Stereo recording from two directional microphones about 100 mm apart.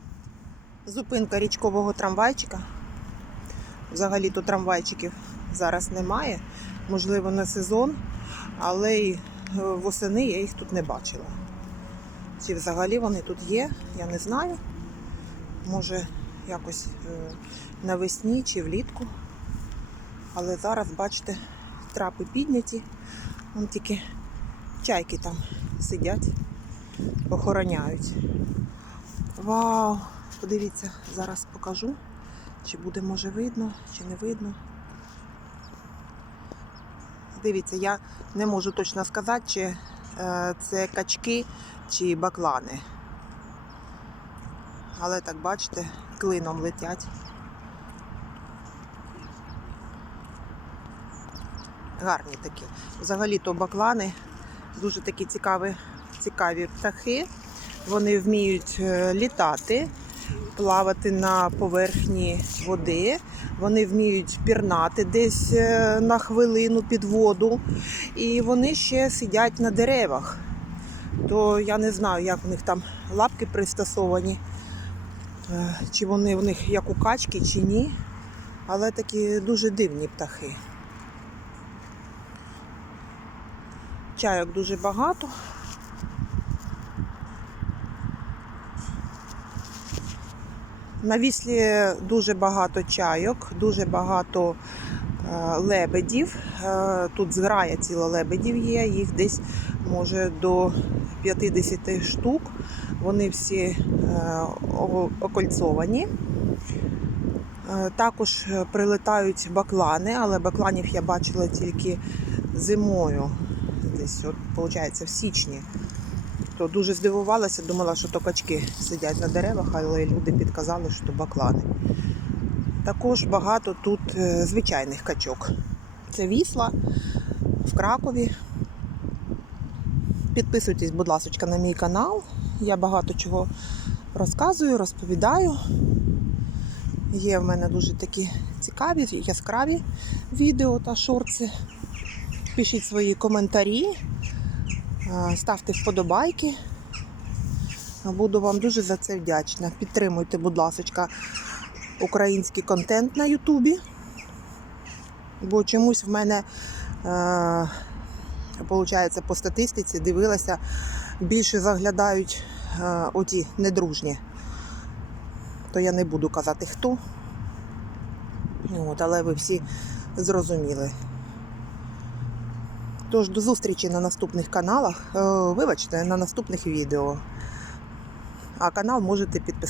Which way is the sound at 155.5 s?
45° right (ahead or behind).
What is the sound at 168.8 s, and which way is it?
Speech, 40° right (ahead or behind).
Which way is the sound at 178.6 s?
30° right (ahead or behind).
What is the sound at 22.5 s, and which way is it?
Speech, 35° right (ahead or behind).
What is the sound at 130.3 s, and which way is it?
Speech, 40° right (ahead or behind).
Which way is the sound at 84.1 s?
25° right (ahead or behind).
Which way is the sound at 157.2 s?
30° right (ahead or behind).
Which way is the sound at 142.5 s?
55° right (ahead or behind).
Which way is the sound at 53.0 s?
15° right (ahead or behind).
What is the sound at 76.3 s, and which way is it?
Speech, 20° right (ahead or behind).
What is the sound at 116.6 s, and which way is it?
Speech, 25° right (ahead or behind).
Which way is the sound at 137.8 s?
45° right (ahead or behind).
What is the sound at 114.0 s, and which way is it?
Speech, 30° right (ahead or behind).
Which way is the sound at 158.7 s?
40° right (ahead or behind).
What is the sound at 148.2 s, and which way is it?
Speech, 45° right (ahead or behind).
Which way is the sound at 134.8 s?
55° right (ahead or behind).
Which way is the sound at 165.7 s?
35° right (ahead or behind).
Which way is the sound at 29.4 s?
15° right (ahead or behind).